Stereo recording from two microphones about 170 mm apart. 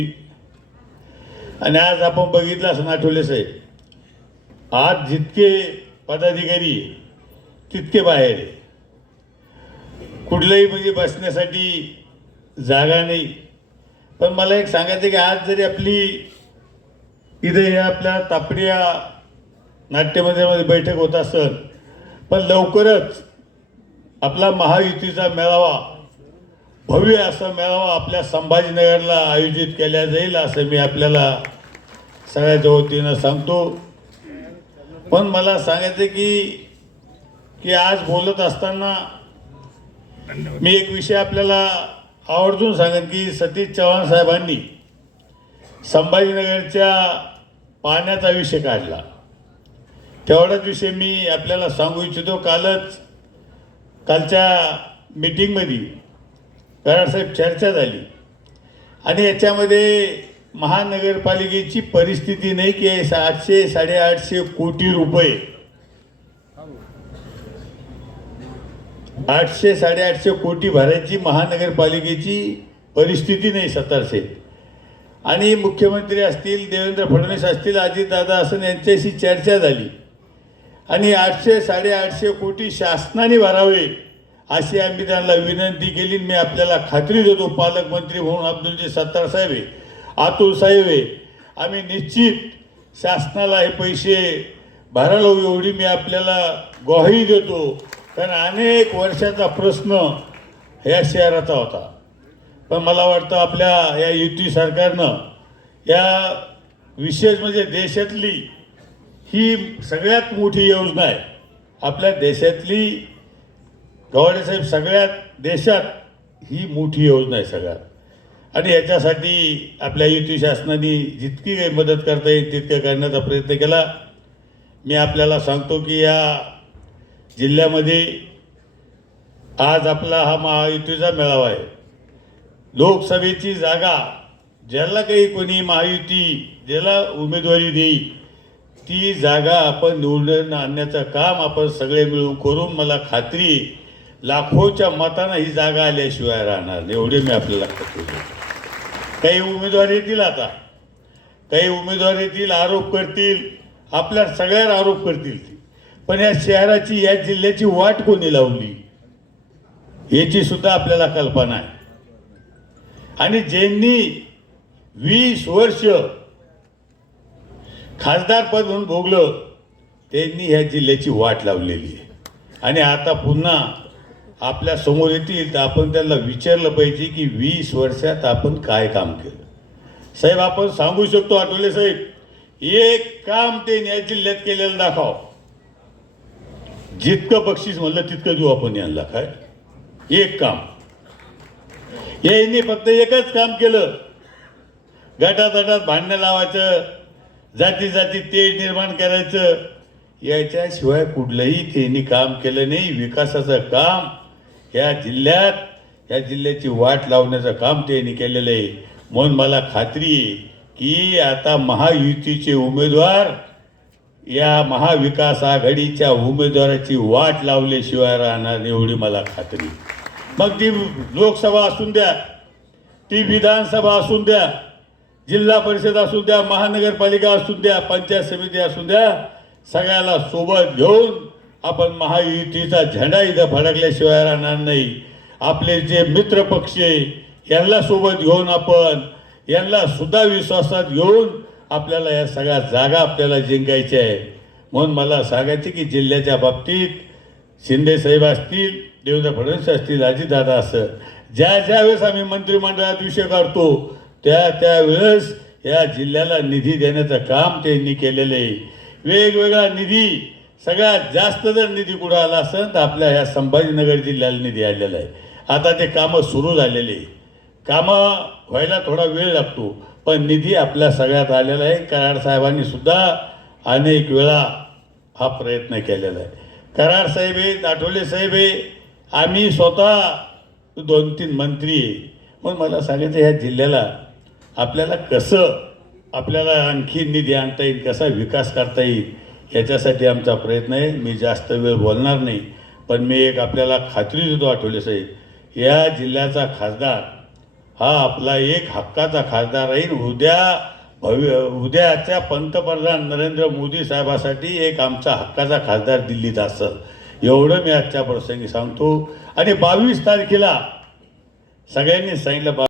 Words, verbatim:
आणि आज आपण बघितलं असं आठवले साहेब, आज जितके पदाधिकारी तितके बाहेर आहे. कुठलंही म्हणजे बसण्यासाठी जागा नाही. पण मला एक सांगायचं की आज जरी आपली इथे या आपल्या तापडिया नाट्यमंदिरामध्ये बैठक होत असेल, पण लवकरच आपला महायुतीचा मेळावा, भव्य असा मेळावा आपल्या संभाजीनगरला आयोजित केला जाईल असं मी आपल्याला सगळ्याच्या वतीनं सांगतो. पण मला सांगायचं की की आज बोलत असताना मी एक विषय आपल्याला आवर्जून सांगेन की सतीश चव्हाण साहेबांनी संभाजीनगरच्या पाण्याचा विषय काढला. तेवढाच विषय मी आपल्याला सांगू इच्छितो. कालच कालच्या मीटिंगमध्ये कराडसाहेब चर्चा झाली आणि याच्यामध्ये महानगरपालिकेची परिस्थिती नाही की आठशे साडेआठशे कोटी रुपये आठशे साडेआठशे कोटी भरायची महानगरपालिकेची परिस्थिती नाही सतराशे. आणि मुख्यमंत्री असतील, देवेंद्र फडणवीस असतील, अजितदादा असं यांच्याशी चर्चा झाली आणि आठशे साडेआठशे कोटी शासनाने भरावे अशी आम्ही त्यांना विनंती केली. मी आपल्याला खात्री देतो, पालकमंत्री म्हणून अब्दुलजी सत्तार साहेब आहे, अतुल साहेब आहे, आम्ही निश्चित शासनाला हे पैसे भरायला एवढी मी आपल्याला ग्वाही देतो. कारण अनेक वर्षाचा प्रश्न ह्या शहराचा होता. पण मला वाटतं आपल्या या युती सरकारनं या विशेष म्हणजे देशातली ही सगळ्यात मोठी योजना आहे. आपल्या देशातली गवाडेसाहेब सगळ्यात देशात ही मोठी योजना आहे सगळ्यात. आणि याच्यासाठी आपल्या युती शासनाने जितकी काही मदत करता येईल तितकं करण्याचा प्रयत्न केला. मी आपल्याला सांगतो की या जिल्ह्यामध्ये आज आपला हा महायुतीचा मेळावा आहे. लोकसभेची जागा ज्याला काही कोणी महायुती ज्याला उमेदवारी देईल ती जागा आपण निवडून आणण्याचं काम आपण सगळे मिळून करून मला खात्री लाखोच्या मतानं ही जागा आल्याशिवाय राहणार नाही एवढे मी आपल्याला खात्री देतो. काही उमेदवार येतील, आता काही उमेदवार येतील, आरोप करतील, आपल्या सगळ्यावर आरोप करतील. पण या शहराची या जिल्ह्याची वाट कोणी लावली याची सुद्धा आपल्याला कल्पना आहे. आणि ज्यांनी वीस वर्ष खासदार पद म्हणून भोगलं त्यांनी ह्या जिल्ह्याची वाट लावलेली आहे आणि आता पुन्हा आपल्या समोर येतील तर आपण त्यांना विचारलं पाहिजे की वीस वर्षात आपण काय काम केलं. साहेब आपण सांगू शकतो आठवले साहेब एक काम ते या जिल्ह्यात केलेलं दाखव. जितकं बक्षीस म्हणलं तितकं देऊ आपण यांना. काय एक काम यांनी फक्त एकच काम केलं. गटातटात भांडणं लावायचं, जाती जाती तेढ निर्माण करायचं, याच्याशिवाय कुठलंही त्यांनी काम केलं नाही. विकासाचं काम या जिल्ह्यात या जिल्ह्याची वाट लावण्याचं काम त्यांनी केलेलं आहे. म्हणून मला खात्री आहे की आता महायुतीचे उमेदवार या महाविकास आघाडीच्या उमेदवाराची वाट लावल्याशिवाय राहणार एवढी मला खात्री. मग ती लोकसभा असून द्या, ती विधानसभा असून द्या, जिल्हा परिषद असून द्या, महानगरपालिका असून द्या, पंचायत समिती असून द्या, सगळ्याला सोबत घेऊन आपण महायुतीचा झेंडा इथं फडकल्याशिवाय राहणार नाही. आपले जे मित्र पक्ष यांना सोबत घेऊन आपण यांना सुद्धा विश्वासात घेऊन आपल्याला या सगळ्या जागा आपल्याला जिंकायच्या आहे. म्हणून मला सांगायचे की जिल्ह्याच्या बाबतीत शिंदेसाहेब असतील, देवेंद्र फडणवीस असतील, अजितदादा असं ज्या ज्या वेळेस आम्ही मंत्रिमंडळात विषय काढतो त्या त्यावेळेस या जिल्ह्याला निधी देण्याचं काम त्यांनी केलेलं आहे. वेगवेगळा निधी सगळ्यात जास्त जर निधी कुठं आला असेल तर आपल्या ह्या संभाजीनगर जिल्ह्याला निधी आलेला आहे. आता ते कामं सुरू झालेले, कामं व्हायला थोडा वेळ लागतो पण निधी आपल्या सगळ्यात आलेला आहे. कराड साहेबांनी सुद्धा अनेक वेळा हा प्रयत्न केलेला आहे. कराड साहेब आहे, आठवले साहेब आहे, आम्ही स्वतः दोन तीन मंत्री आहे. मग मला सांगायचं ह्या जिल्ह्याला आपल्याला कसं आपल्याला आणखी निधी आणता येईल, कसा विकास करता येईल याच्यासाठी आमचा प्रयत्न आहे. मी जास्त वेळ बोलणार नाही पण मी एक आपल्याला खात्री देतो आठवले साहेब, या जिल्ह्याचा खासदार हा आपला एक हक्काचा खासदार राहील. उद्या भव्य उद्याच्या पंतप्रधान नरेंद्र मोदी साहेबासाठी एक आमचा हक्काचा खासदार दिल्लीत असेल एवढं मी आजच्या प्रसंगी सांगतो. आणि बावीस तारखेला सगळ्यांनी सांगितलं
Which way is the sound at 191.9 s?
15° right (ahead or behind).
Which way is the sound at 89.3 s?
15° right (ahead or behind).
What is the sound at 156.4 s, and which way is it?
A man's voice, 15° right (ahead or behind).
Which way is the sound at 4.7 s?
15° right (ahead or behind).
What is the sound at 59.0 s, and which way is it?
A man's voice, 15° right (ahead or behind).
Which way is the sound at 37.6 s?
15° right (ahead or behind).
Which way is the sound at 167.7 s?
15° right (ahead or behind).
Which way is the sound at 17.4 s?
20° right (ahead or behind).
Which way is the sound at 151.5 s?
15° right (ahead or behind).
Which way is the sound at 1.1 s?
15° right (ahead or behind).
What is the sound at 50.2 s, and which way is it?
A man's voice, 15° right (ahead or behind).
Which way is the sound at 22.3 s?
15° right (ahead or behind).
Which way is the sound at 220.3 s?
15° right (ahead or behind).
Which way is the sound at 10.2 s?
15° right (ahead or behind).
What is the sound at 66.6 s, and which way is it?
Vehicle, 25° right (ahead or behind).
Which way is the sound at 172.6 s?
15° right (ahead or behind).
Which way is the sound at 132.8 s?
15° right (ahead or behind).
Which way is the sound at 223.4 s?
15° right (ahead or behind).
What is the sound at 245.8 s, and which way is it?
A man's voice, 15° right (ahead or behind).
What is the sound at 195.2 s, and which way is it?
A man's voice, 15° right (ahead or behind).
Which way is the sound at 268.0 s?
15° right (ahead or behind).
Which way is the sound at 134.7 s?
15° right (ahead or behind).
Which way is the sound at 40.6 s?
15° right (ahead or behind).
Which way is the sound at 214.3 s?
15° right (ahead or behind).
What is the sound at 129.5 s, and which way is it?
A man's voice, 15° right (ahead or behind).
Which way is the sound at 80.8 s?
15° right (ahead or behind).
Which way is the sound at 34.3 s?
15° right (ahead or behind).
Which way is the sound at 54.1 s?
15° right (ahead or behind).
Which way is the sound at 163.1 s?
15° right (ahead or behind).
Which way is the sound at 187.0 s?
15° right (ahead or behind).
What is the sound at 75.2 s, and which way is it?
A man's voice, 15° right (ahead or behind).